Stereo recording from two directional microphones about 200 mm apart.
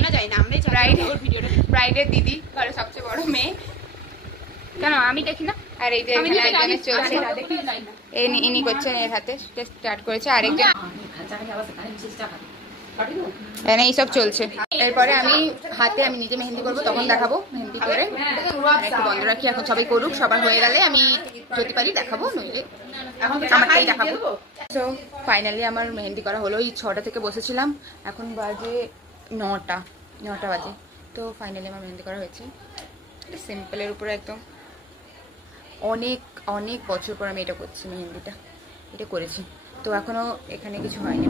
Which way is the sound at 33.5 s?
Centre (ahead or behind).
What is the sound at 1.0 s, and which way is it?
Speech, 30° left (ahead or behind).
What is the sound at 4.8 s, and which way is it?
A woman's voice, centre (ahead or behind).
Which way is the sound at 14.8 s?
15° right (ahead or behind).